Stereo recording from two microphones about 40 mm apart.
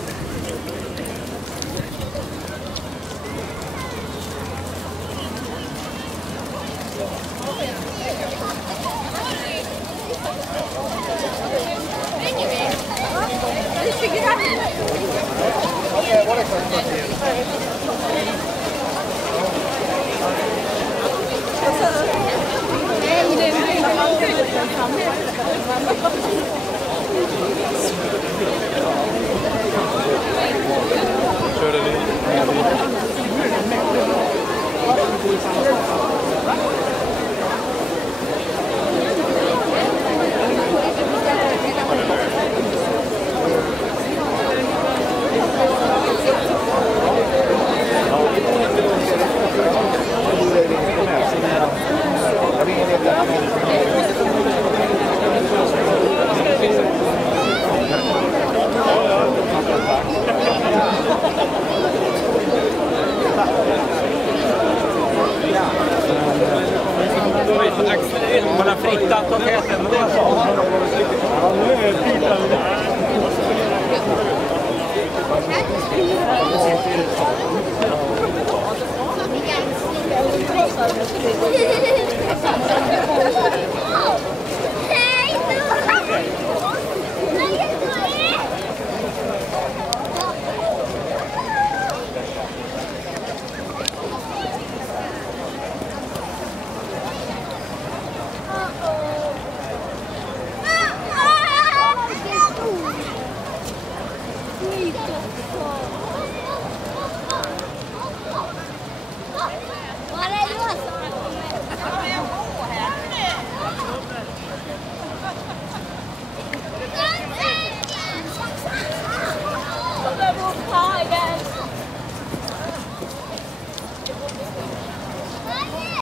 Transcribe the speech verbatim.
Man har frittat och täten. Ja, nu är pitan.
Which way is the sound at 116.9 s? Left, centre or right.
Centre.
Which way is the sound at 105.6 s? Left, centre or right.
Centre.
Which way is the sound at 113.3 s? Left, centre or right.
Centre.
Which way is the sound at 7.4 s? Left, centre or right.
Centre.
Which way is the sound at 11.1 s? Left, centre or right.
Centre.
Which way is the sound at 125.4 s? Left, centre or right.
Centre.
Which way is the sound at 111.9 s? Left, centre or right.
Right.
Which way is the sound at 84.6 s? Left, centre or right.
Centre.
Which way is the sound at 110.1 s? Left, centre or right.
Centre.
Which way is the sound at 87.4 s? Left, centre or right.
Right.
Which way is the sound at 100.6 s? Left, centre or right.
Centre.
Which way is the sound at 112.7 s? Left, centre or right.
Right.